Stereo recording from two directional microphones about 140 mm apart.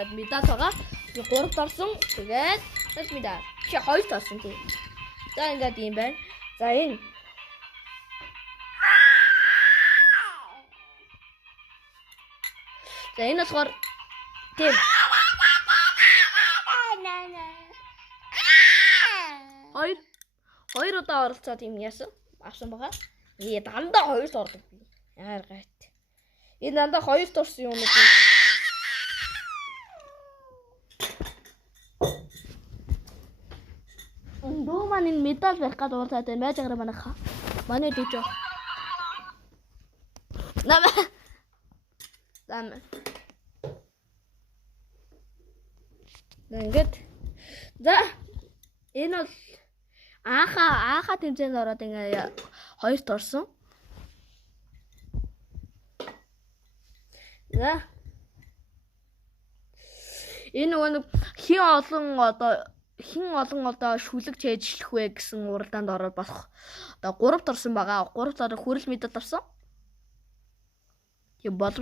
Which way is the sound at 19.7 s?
15° right (ahead or behind).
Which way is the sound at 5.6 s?
5° left (ahead or behind).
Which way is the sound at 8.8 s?
5° left (ahead or behind).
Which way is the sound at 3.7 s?
5° right (ahead or behind).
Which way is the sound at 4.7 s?
40° left (ahead or behind).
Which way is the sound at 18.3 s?
5° left (ahead or behind).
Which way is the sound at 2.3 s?
Centre (ahead or behind).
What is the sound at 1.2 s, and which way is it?
Speech, 35° right (ahead or behind).